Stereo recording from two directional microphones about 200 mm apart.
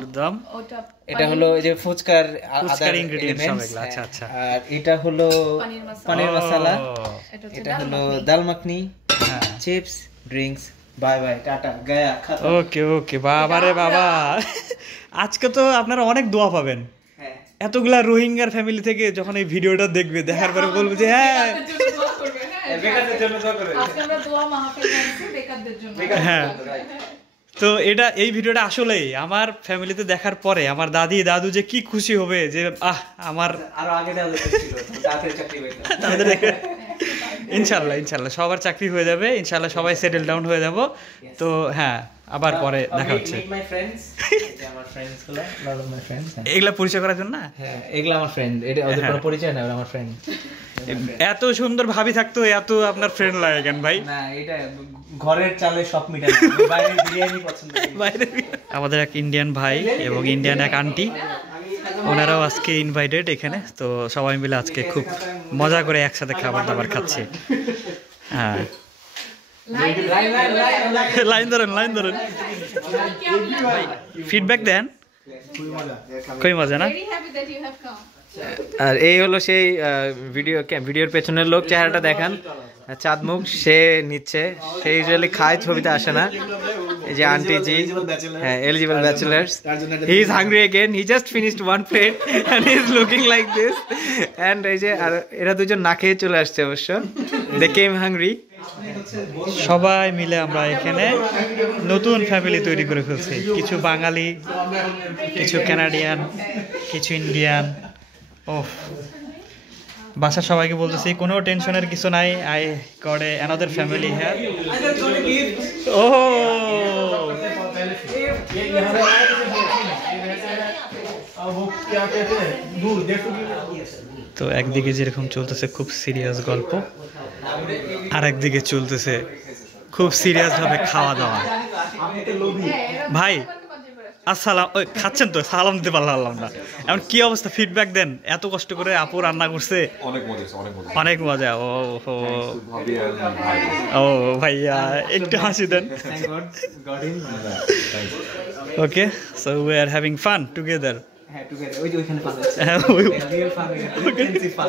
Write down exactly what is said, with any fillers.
দাম এটা হলো এই যে ফুচকার আদার ইনগ্রেডিয়েন্টস সব আচ্ছা আচ্ছা আর এটা হলো পনির মশলা এটা হলো দাল makhani chips drinks bye bye tata Gaya খতম ওকে ওকে বাবা রে বাবা আজকে তো আপনারা অনেক দোয়া পাবেন হ্যাঁ এতগুলা রোহিঙ্গার ফ্যামিলি থেকে যখন এই ভিডিওটা দেখবে দেখার পরে বলবে যে হ্যাঁ বেকারদের জন্য দোয়া করবে আজকে আমরা দোয়া মাহফিল করছি বেকারদের জন্য হ্যাঁ তো এটা এই ভিডিওটা আসলেই আমার ফ্যামিলিতে দেখার পরে আমার দাদি দাদু যে কি খুশি হবে যে আহ আমার আরো আগে দাদু ছিল তাদের চাকরি হইতো তাদের ইনশাআল্লাহ ইনশাআল্লাহ সবার চাকরি হয়ে যাবে ইনশাআল্লাহ সবাই সেটেল ডাউন হয়ে যাব তো হ্যাঁ আবার পরে দেখা হচ্ছে মাই ফ্রেন্ডস এটা আমার ফ্রেন্ডস গুলো লট অফ মাই ফ্রেন্ডস এগুলা পরিচয় করার জন্য না হ্যাঁ এগুলা আমার ফ্রেন্ড এটা ওদের কোনো পরিচয় না ওরা আমার ফ্রেন্ড এত সুন্দর ভাবি থাকতো এত আপনার ফ্রেন্ড লাগে কেন ভাই না এটা ঘরের চালে সব মিটা না বাইরের বিরিয়ানি পছন্দ বাইরে আমাদের এক ইন্ডিয়ান ভাই এবং ইন্ডিয়ান এক আন্টি ওনারাও আজকে ইনভাইটেড এখানে তো সবাই মিলে আজকে খুব মজা করে একসাথে খাবার দাবার খাচ্ছি হ্যাঁ লাইন ধরেন লাইন ধরেন ফিডব্যাক দেন খুবই মজা না আর এই হলো সেই ভিডিও ভিডিওর পেছনের লোক চেহারাটা দেখান চাঁদমুখ সে নিচ্ছে সে ইউজুয়ালি খায় ছবিতে আসে না এই যে আন্টি জি হ্যাঁ eligible bachelors he is hungry again he just finished one plate and he is looking like this and এই যে আর এরা দুজন না খেয়ে চলে আসছে অবশ্য দে কেম হাংরি সবাই মিলে আমরা এখানে নতুন ফ্যামিলি তৈরি করে ফেলছি কিছু বাঙালি কিছু কানাডিয়ান কিছু ইন্ডিয়ান ওফ বাসা সবাইকে বলতেছি কোনো টেনশনের কিছু নাই I got a another family here ও তো একদিকে যেরকম চলতেছে খুব সিরিয়াস গল্প আর একদিকে চলতেছে খুব সিরিয়াস ভাবে খাওয়া দাওয়া ভাই আসসালাম খাচ্ছেন তো সালাম দিতে পারলাম না এখন কি অবস্থা ফিডব্যাক দেন এত কষ্ট করে আপু রান্না করছে অনেক মজা অনেক মজা ও ও ভাইয়া একটু হাসি দেন okay so we are having fun together হ্যাঁ টুগেদার ওই যে ওইখানে ফান আছে হ্যাঁ রিয়েল ফান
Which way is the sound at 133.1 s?
Centre (ahead or behind).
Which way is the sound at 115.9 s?
10° left (ahead or behind).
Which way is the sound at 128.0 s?
Centre (ahead or behind).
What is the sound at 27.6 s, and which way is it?
Speech, centre (ahead or behind).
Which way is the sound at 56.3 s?
10° left (ahead or behind).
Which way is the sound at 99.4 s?
Centre (ahead or behind).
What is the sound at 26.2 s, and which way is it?
Speech, centre (ahead or behind).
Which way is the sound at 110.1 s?
Centre (ahead or behind).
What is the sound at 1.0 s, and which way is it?
Speech, 55° left (ahead or behind).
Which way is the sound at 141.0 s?
5° left (ahead or behind).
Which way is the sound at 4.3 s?
55° left (ahead or behind).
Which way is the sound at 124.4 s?
Centre (ahead or behind).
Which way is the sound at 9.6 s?
50° left (ahead or behind).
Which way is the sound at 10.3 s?
50° left (ahead or behind).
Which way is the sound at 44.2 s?
5° left (ahead or behind).